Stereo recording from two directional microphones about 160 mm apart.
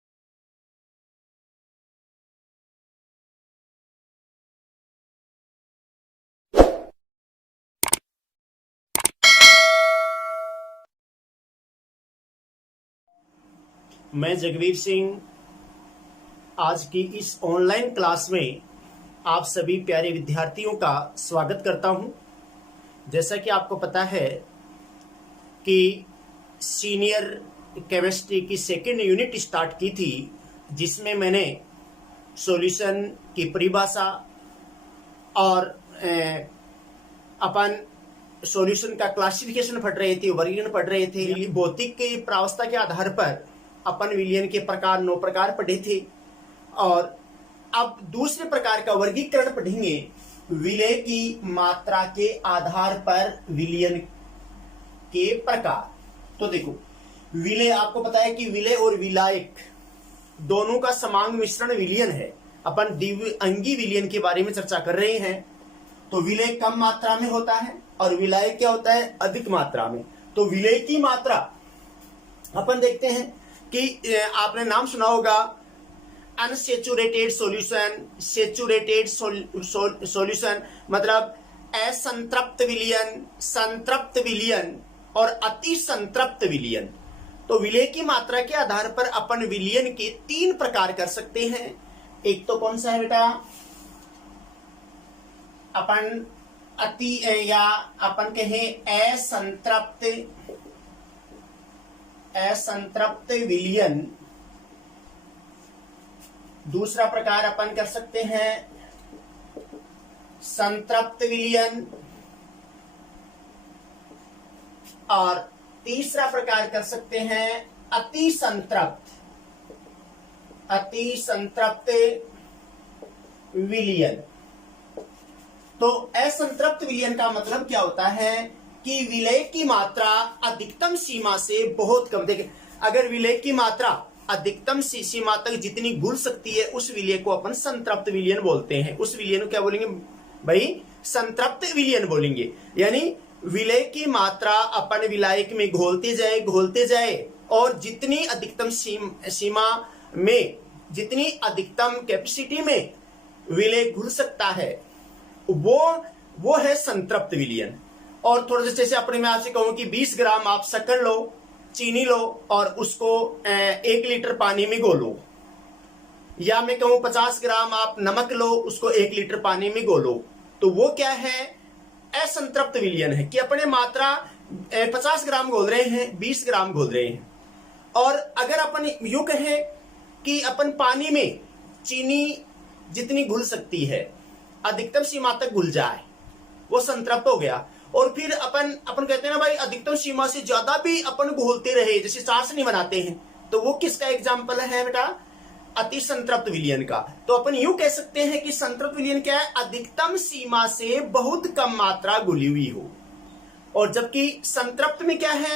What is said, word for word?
मैं जगवीर सिंह आज की इस ऑनलाइन क्लास में आप सभी प्यारे विद्यार्थियों का स्वागत करता हूं। जैसा कि आपको पता है कि सीनियर केमिस्ट्री की सेकेंड यूनिट स्टार्ट की थी, जिसमें मैंने सॉल्यूशन की परिभाषा और अपन सॉल्यूशन का क्लासिफिकेशन पढ़ रहे थे, वर्गीकरण पढ़ रहे थे। भौतिक की प्रावस्था के आधार पर अपन विलयन के प्रकार नौ प्रकार पढ़े थे और अब दूसरे प्रकार का वर्गीकरण पढ़ेंगे। विलय की मात्रा के आधार पर विलयन के प्रकार। तो देखो, विलय आपको पता है कि विलय और विलायक दोनों का समांग मिश्रण विलयन है। अपन द्विअंगी विलयन के बारे में चर्चा कर रहे हैं। तो विलय कम मात्रा में होता है और विलायक क्या होता है, अधिक मात्रा में। तो विलय की मात्रा अपन देखते हैं कि आपने नाम सुना होगा अनसेचुरेटेड सॉल्यूशन, सेचुरेटेड सॉल्यूशन मतलब असंतृप्त विलयन, संतृप्त विलयन और अति संतृप्त विलयन। तो विलय की मात्रा के आधार पर अपन विलयन के तीन प्रकार कर सकते हैं। एक तो कौन सा है बेटा, अपन अति या अपन कहें असंतृप्त असंतृप्त विलयन। दूसरा प्रकार अपन कर सकते हैं संतृप्त विलयन और तीसरा प्रकार कर सकते हैं अति संतृप्त अति संतृप्त विलयन। तो असंतृप्त विलयन का मतलब क्या होता है कि विलय की मात्रा अधिकतम सीमा से बहुत कम। देखें, अगर विलय की मात्रा अधिकतम सीमा तक जितनी घुल सकती है उस विलय को अपन संतृप्त विलयन बोलते हैं। उस विलयन को क्या बोलेंगे भाई, संतृप्त विलयन बोलेंगे। यानी विलय की मात्रा अपन विलायक में घोलते जाए घोलते जाए और जितनी अधिकतम सीमा में, जितनी अधिकतम कैपेसिटी में विलय घुल सकता है वो वो है संतृप्त विलयन। और थोड़ा सा जैसे अपने मैं आपसे कहूं कि बीस ग्राम आप शक्कर लो, चीनी लो और उसको एक लीटर पानी में घोलो, या मैं कहूं पचास ग्राम आप नमक लो, उसको एक लीटर पानी में घोलो, तो वो क्या है, असंतृप्त विलयन है। कि अपने मात्रा पचास ग्राम घोल रहे हैं, बीस ग्राम घोल रहे हैं। और अगर अपन यूं कहें कि अपन पानी में चीनी जितनी घुल सकती है अधिकतम सीमा तक घुल जाए, वो संतृप्त हो गया। और फिर अपन अपन कहते हैं ना भाई, अधिकतम सीमा से ज्यादा भी अपन घोलते रहे, जैसे चाशनी बनाते हैं, तो वो किसका एग्जाम्पल है बेटा, अति संतृप्त विलयन का। तो अपन यूं कह सकते हैं कि संतृप्त विलयन क्या है, अधिकतम सीमा से बहुत कम मात्रा घुली हुई हो। और जबकि संतृप्त में क्या है,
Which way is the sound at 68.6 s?
20° right (ahead or behind).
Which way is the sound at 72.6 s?
25° right (ahead or behind).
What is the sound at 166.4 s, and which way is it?
Speech, 10° right (ahead or behind).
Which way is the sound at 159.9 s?
10° right (ahead or behind).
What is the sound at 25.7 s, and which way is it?
Speech, centre (ahead or behind).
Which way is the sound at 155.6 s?
10° right (ahead or behind).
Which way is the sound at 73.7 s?
Centre (ahead or behind).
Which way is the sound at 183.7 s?
5° right (ahead or behind).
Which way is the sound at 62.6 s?
5° right (ahead or behind).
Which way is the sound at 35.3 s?
Centre (ahead or behind).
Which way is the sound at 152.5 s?
10° right (ahead or behind).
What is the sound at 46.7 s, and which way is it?
A man's voice, 10° right (ahead or behind).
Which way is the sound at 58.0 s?
35° right (ahead or behind).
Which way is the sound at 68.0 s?
30° right (ahead or behind).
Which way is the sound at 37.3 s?
5° right (ahead or behind).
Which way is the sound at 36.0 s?
15° right (ahead or behind).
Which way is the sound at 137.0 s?
5° right (ahead or behind).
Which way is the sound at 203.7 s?
10° right (ahead or behind).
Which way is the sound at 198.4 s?
15° right (ahead or behind).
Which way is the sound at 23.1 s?
Centre (ahead or behind).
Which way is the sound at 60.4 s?
Centre (ahead or behind).